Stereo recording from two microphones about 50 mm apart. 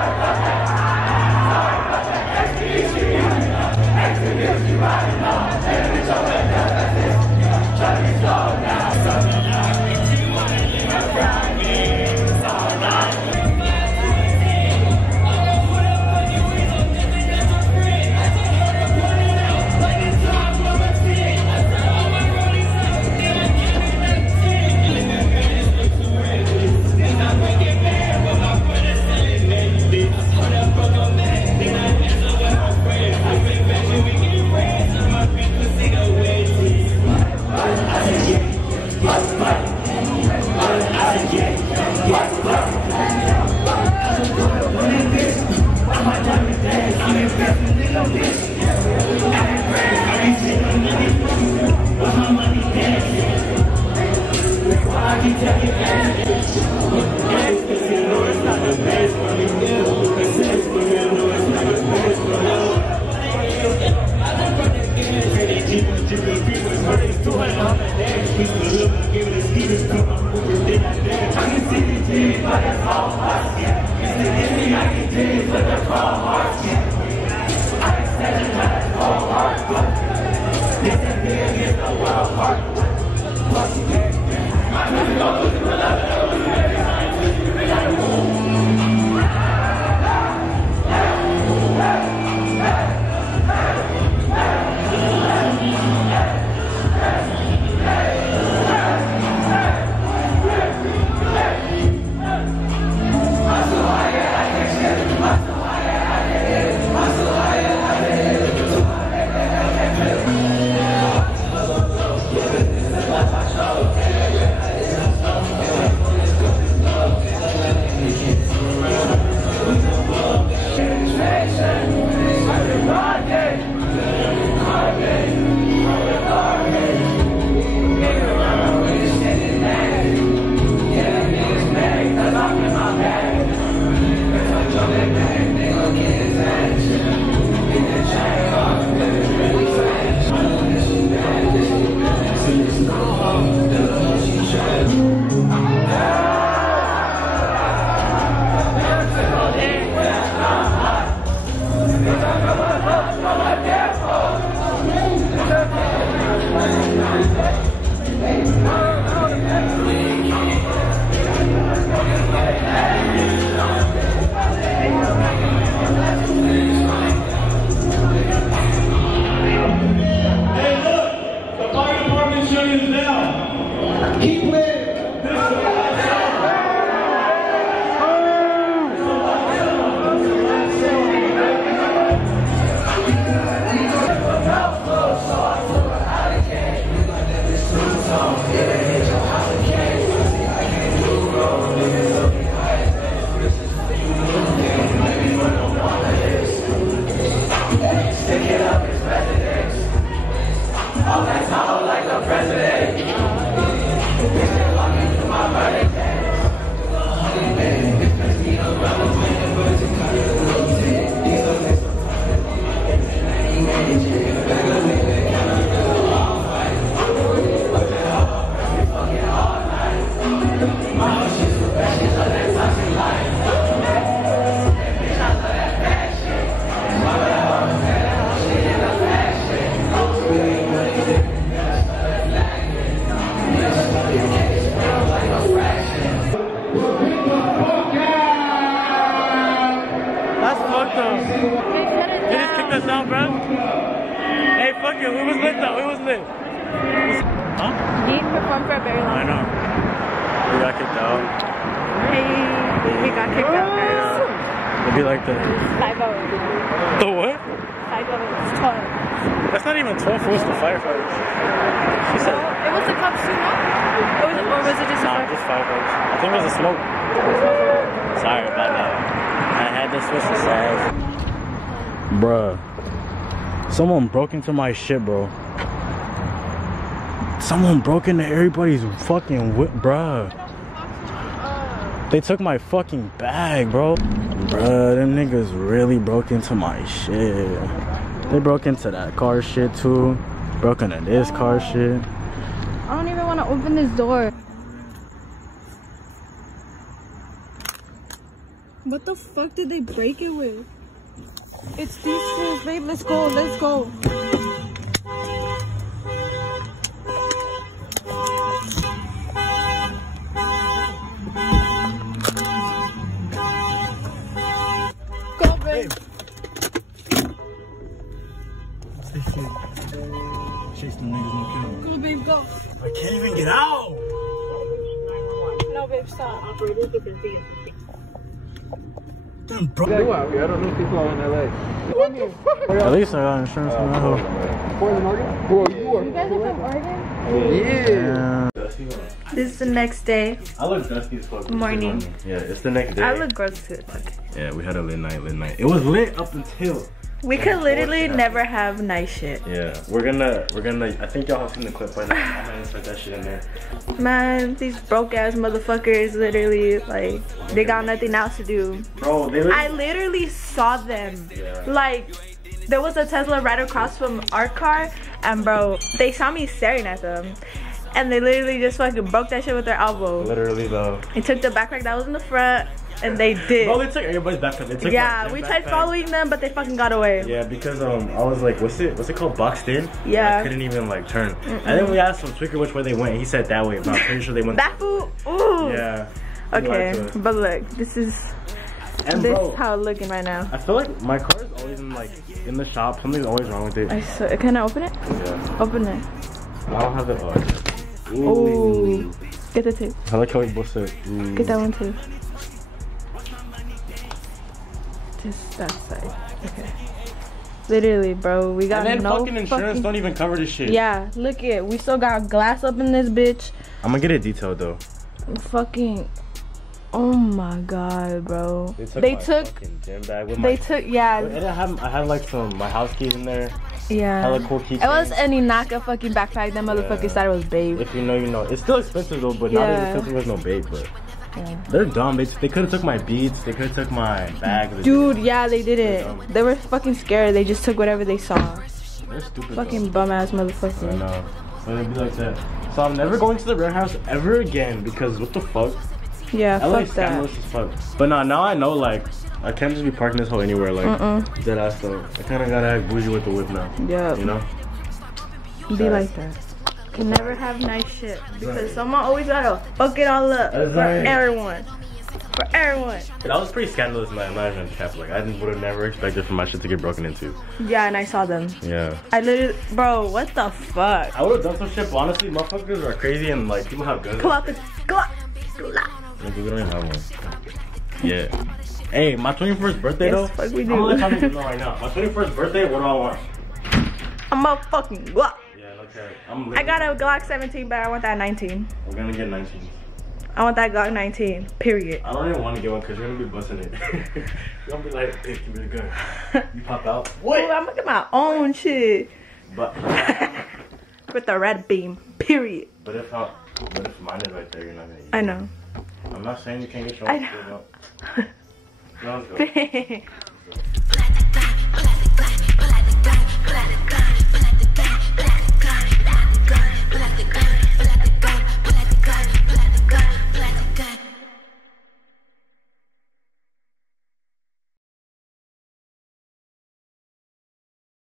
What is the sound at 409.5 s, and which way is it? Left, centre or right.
Speech, centre.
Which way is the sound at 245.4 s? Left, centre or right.
Centre.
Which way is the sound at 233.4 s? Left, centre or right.
Left.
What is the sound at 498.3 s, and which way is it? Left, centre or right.
A man's voice, centre.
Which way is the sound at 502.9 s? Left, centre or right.
Left.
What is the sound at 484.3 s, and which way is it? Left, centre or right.
Speech, centre.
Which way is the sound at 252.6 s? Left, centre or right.
Left.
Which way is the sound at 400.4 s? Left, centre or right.
Centre.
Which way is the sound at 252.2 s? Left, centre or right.
Left.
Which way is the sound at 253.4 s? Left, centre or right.
Right.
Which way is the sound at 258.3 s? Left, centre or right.
Left.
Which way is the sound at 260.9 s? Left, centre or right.
Left.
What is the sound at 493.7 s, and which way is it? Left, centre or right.
A man's voice, left.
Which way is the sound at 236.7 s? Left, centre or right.
Left.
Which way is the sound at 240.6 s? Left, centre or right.
Left.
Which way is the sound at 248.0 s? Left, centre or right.
Right.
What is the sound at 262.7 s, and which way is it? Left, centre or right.
Speech, left.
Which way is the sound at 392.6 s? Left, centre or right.
Left.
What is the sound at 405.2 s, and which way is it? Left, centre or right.
Speech, centre.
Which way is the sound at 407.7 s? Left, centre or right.
Centre.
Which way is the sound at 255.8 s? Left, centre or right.
Right.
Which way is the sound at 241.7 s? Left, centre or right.
Right.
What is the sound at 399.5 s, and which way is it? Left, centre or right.
Speech, centre.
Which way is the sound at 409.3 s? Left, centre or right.
Left.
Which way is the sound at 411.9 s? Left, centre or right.
Centre.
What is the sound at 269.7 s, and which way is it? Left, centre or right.
Speech, centre.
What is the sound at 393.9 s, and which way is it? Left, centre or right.
Speech, centre.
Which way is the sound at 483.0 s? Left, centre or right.
Centre.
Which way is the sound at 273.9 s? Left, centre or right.
Centre.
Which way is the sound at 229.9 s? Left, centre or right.
Left.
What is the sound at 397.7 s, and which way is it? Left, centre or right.
Speech, centre.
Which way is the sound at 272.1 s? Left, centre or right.
Left.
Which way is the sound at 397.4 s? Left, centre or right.
Right.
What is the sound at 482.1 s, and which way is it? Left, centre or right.
Speech, centre.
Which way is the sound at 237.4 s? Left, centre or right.
Left.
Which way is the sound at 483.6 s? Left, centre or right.
Left.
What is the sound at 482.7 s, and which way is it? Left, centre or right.
A man's voice, left.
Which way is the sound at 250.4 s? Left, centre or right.
Left.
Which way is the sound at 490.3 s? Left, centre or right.
Centre.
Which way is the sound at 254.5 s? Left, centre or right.
Left.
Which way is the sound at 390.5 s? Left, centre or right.
Left.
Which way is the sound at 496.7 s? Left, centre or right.
Left.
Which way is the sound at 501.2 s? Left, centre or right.
Centre.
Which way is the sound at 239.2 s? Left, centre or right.
Left.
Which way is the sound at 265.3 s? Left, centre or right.
Left.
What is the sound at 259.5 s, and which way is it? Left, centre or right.
Speech, centre.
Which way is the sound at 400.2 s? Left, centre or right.
Left.